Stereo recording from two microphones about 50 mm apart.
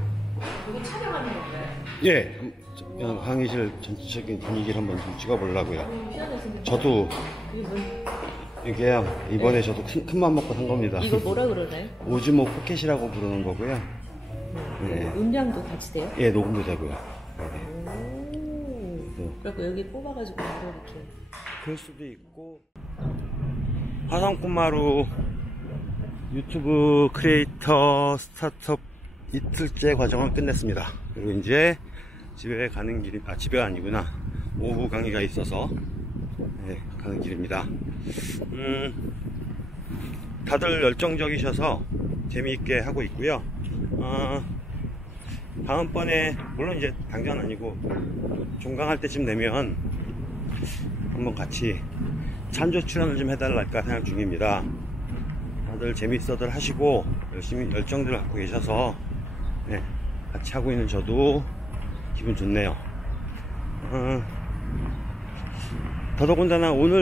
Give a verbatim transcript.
이거 촬영하는 건가요? 예. 강의실 전체적인 분위기를 한번 좀 찍어보려고요. 저도 이게요, 이번에 네. 저도 큰, 큰맘 먹고 산 겁니다. 이거 뭐라 그러나요? 오즈모 포켓이라고 부르는 거고요. 음, 네. 음량도 같이 돼요? 예, 녹음도 되고요. 네. 그리고 여기 뽑아가지고 이렇게 그럴 수도 있고. 화성꽃마루 유튜브 크리에이터 스타트업 이틀째 과정을 끝냈습니다. 그리고 이제 집에 가는 길이, 아, 집에가 아니구나. 오후 강의가 있어서, 네, 가는 길입니다. 음, 다들 열정적이셔서 재미있게 하고 있고요. 어, 다음번에, 물론 이제 당장 아니고, 종강할 때쯤 되면, 한번 같이 찬조 출연을 좀 해달랄까 생각 중입니다. 다들 재밌어들 하시고, 열심히 열정들 갖고 계셔서, 네, 같이 하고 있는 저도, 기분 좋네요. 어, 더더군다나 오늘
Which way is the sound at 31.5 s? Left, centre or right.
Centre.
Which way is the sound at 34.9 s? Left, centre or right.
Centre.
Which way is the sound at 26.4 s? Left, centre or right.
Left.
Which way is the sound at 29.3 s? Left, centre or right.
Left.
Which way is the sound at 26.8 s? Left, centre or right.
Left.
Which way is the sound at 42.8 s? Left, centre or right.
Centre.